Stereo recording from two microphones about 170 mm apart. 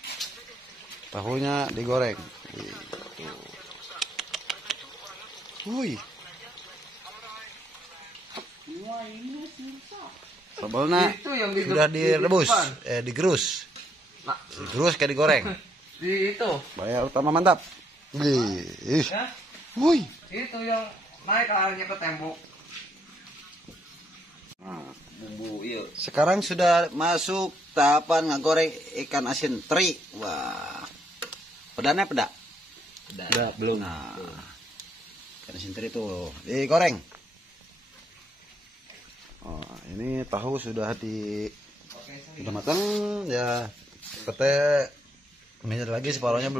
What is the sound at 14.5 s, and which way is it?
Speech, centre (ahead or behind).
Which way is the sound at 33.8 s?
Centre (ahead or behind).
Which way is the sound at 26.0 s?
5° right (ahead or behind).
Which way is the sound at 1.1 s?
5° right (ahead or behind).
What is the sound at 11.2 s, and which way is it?
Speech, 20° right (ahead or behind).